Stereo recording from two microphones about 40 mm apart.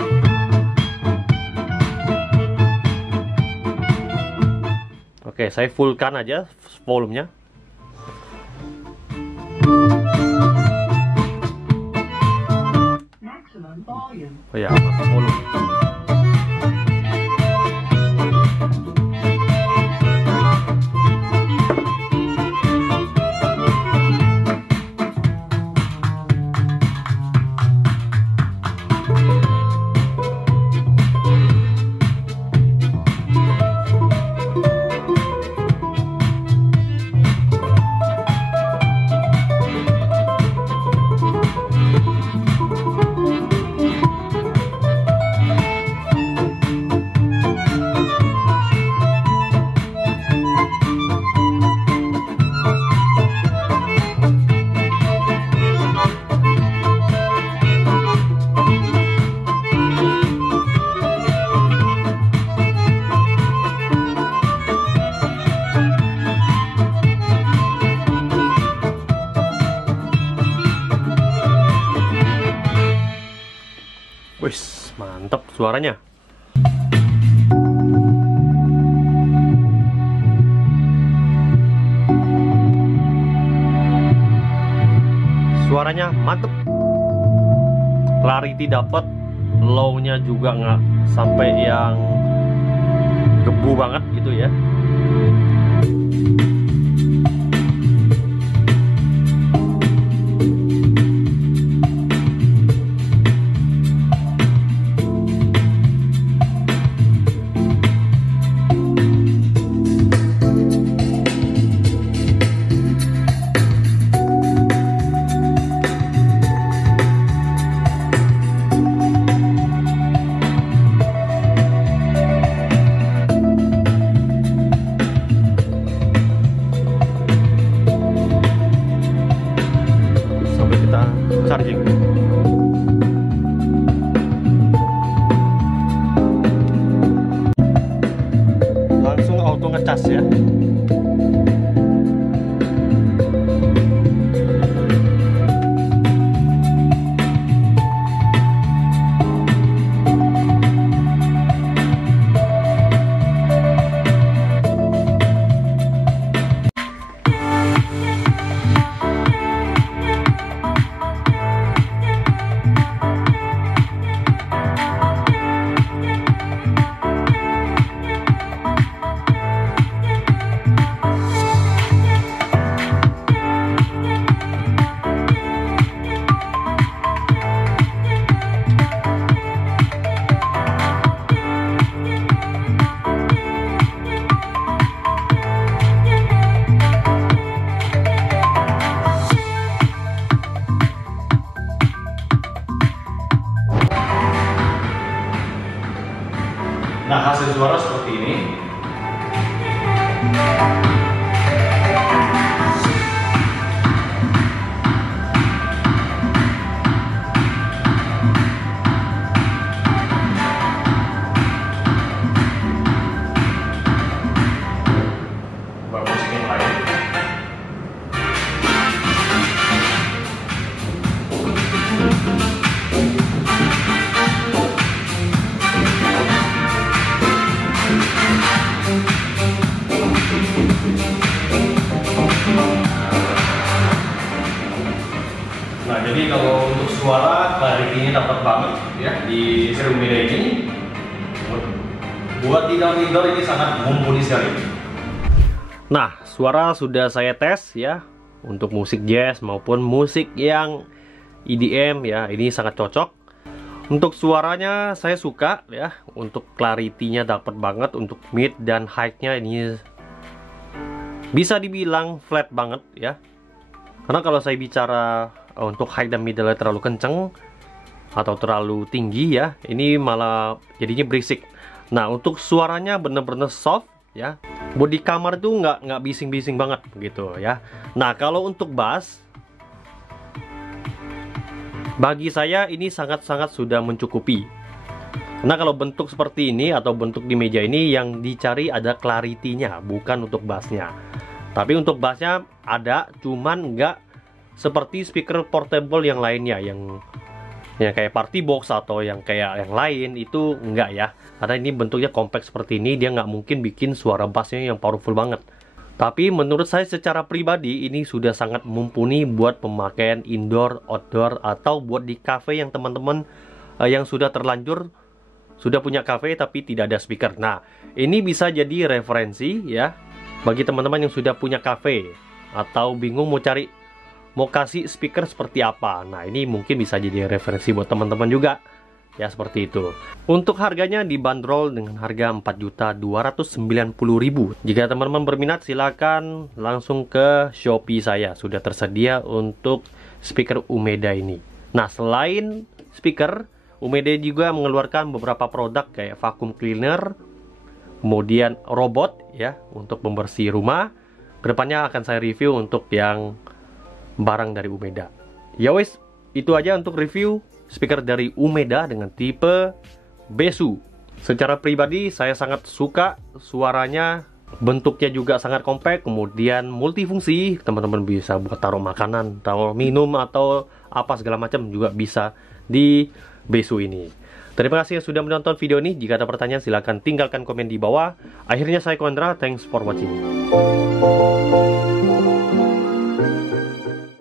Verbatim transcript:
Oke, saya fullkan aja volumenya. Oh ya, volume. Wis, mantap suaranya. Suaranya mantap. Clarity dapat, low-nya juga nggak sampai yang gebu banget gitu ya. Charging. Langsung auto ngecas ya. Nah, hasil suara seperti ini. Nah, jadi kalau untuk suara clarity-nya dapat banget ya di stereo media ini. Buat di dalam indoor ini sangat mumpuni sekali. Nah, suara sudah saya tes ya untuk musik jazz maupun musik yang E D M ya, ini sangat cocok. Untuk suaranya saya suka ya, untuk clarity-nya dapat banget, untuk mid dan high-nya ini bisa dibilang flat banget ya. Karena kalau saya bicara untuk high dan middle terlalu kenceng atau terlalu tinggi ya, ini malah jadinya berisik. Nah, untuk suaranya bener-bener soft ya, buat di kamar itu nggak nggak bising-bising banget gitu ya. Nah, kalau untuk bass, bagi saya ini sangat-sangat sudah mencukupi. Karena kalau bentuk seperti ini atau bentuk di meja ini yang dicari ada clarity-nya, bukan untuk bassnya. Tapi untuk bassnya ada, cuman nggak seperti speaker portable yang lainnya, yang yang kayak party box atau yang kayak yang lain itu enggak ya. Karena ini bentuknya kompak seperti ini, dia nggak mungkin bikin suara bassnya yang powerful banget. Tapi menurut saya secara pribadi ini sudah sangat mumpuni buat pemakaian indoor, outdoor, atau buat di cafe yang teman-teman uh, yang sudah terlanjur sudah punya cafe tapi tidak ada speaker. Nah, ini bisa jadi referensi ya bagi teman-teman yang sudah punya cafe atau bingung mau cari mau kasih speaker seperti apa. Nah, ini mungkin bisa jadi referensi buat teman-teman juga ya, seperti itu. Untuk harganya dibanderol dengan harga empat juta dua ratus sembilan puluh ribu. Jika teman-teman berminat silakan langsung ke Shopee saya, sudah tersedia untuk speaker Umeda ini. Nah, selain speaker, Umeda juga mengeluarkan beberapa produk kayak vacuum cleaner, kemudian robot ya untuk pembersih rumah. Kedepannya akan saya review untuk yang barang dari Umeda. Ya wes, itu aja untuk review speaker dari Umeda dengan tipe Besu. Secara pribadi saya sangat suka suaranya, bentuknya juga sangat kompak, kemudian multifungsi. Teman-teman bisa buat taruh makanan, taruh minum atau apa segala macam juga bisa di Besu ini. Terima kasih yang sudah menonton video ini. Jika ada pertanyaan silahkan tinggalkan komen di bawah. Akhirnya saya Kondra, thanks for watching.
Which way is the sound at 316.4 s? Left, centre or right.
Right.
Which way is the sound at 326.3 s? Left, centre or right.
Right.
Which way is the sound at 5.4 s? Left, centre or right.
Right.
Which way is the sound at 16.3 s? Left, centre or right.
Centre.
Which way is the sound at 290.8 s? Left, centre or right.
Centre.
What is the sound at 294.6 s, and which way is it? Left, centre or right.
Speech, right.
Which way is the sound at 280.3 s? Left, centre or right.
Centre.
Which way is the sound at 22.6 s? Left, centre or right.
Centre.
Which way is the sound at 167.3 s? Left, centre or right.
Centre.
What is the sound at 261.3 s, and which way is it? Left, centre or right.
Speech, right.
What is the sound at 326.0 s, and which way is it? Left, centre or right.
Speech, centre.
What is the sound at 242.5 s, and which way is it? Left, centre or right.
A man's voice, centre.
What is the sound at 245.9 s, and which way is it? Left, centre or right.
Speech, centre.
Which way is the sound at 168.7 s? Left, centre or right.
Centre.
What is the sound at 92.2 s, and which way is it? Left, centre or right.
Music, centre.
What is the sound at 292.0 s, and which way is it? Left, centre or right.
Speech, right.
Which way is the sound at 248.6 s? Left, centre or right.
Right.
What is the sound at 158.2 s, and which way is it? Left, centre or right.
Music, centre.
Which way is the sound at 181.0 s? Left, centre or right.
Centre.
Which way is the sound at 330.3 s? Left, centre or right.
Right.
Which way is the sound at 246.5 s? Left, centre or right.
Right.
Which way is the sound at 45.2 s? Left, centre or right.
Centre.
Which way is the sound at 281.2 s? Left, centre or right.
Centre.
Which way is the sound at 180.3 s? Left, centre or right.
Centre.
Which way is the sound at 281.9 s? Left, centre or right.
Right.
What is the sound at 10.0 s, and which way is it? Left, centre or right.
Music, centre.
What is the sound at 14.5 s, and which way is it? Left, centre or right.
Speech, centre.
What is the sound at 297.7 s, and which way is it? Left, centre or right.
Speech, right.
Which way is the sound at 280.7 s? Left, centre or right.
Centre.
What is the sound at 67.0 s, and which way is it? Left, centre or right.
Music, centre.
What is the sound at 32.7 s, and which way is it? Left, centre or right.
Music, centre.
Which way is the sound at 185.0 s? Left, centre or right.
Centre.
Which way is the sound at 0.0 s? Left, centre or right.
Centre.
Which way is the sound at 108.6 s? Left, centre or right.
Centre.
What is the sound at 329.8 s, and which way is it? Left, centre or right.
Speech, centre.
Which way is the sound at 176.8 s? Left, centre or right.
Centre.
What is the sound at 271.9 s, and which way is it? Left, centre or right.
Speech, right.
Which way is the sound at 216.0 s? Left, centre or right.
Centre.